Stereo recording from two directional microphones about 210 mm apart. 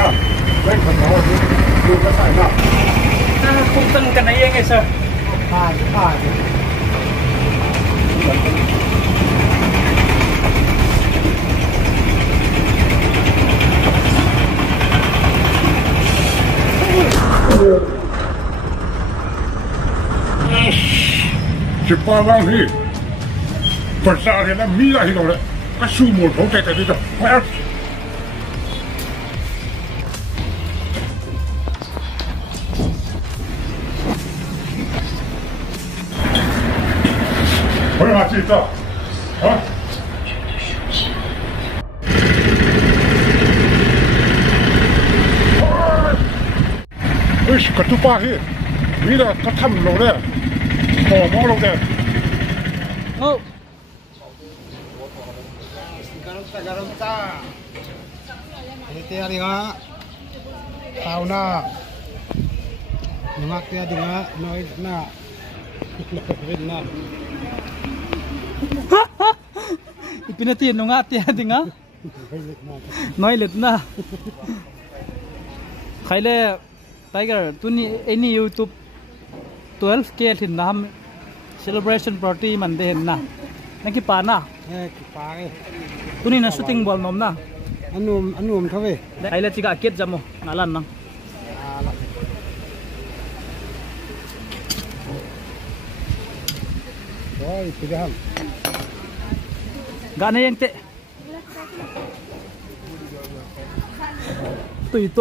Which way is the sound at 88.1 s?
5° right (ahead or behind).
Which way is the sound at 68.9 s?
15° left (ahead or behind).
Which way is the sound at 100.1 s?
10° left (ahead or behind).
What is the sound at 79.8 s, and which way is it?
Speech, 15° left (ahead or behind).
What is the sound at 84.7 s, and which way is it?
Speech, 5° right (ahead or behind).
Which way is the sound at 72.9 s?
15° left (ahead or behind).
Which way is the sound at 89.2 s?
10° left (ahead or behind).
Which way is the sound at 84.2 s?
15° left (ahead or behind).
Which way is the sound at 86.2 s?
10° left (ahead or behind).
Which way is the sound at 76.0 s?
20° left (ahead or behind).